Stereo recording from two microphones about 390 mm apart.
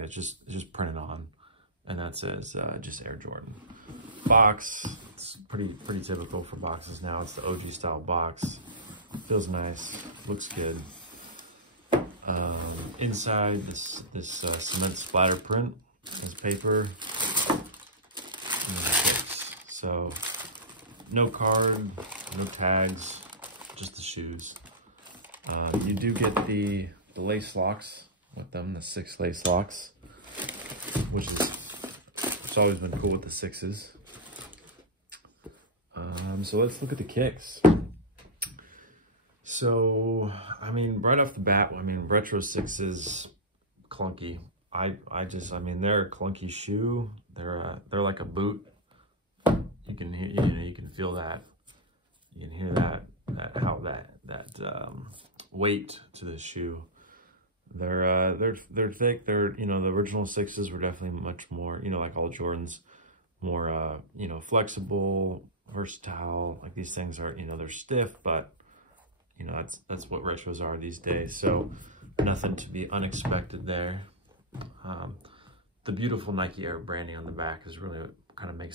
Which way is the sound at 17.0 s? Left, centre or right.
Centre.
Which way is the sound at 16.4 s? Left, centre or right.
Centre.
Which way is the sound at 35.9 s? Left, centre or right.
Right.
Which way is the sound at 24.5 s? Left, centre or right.
Centre.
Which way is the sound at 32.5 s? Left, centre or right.
Right.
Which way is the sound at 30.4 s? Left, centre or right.
Centre.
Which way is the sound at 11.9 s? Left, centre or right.
Centre.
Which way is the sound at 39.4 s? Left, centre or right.
Centre.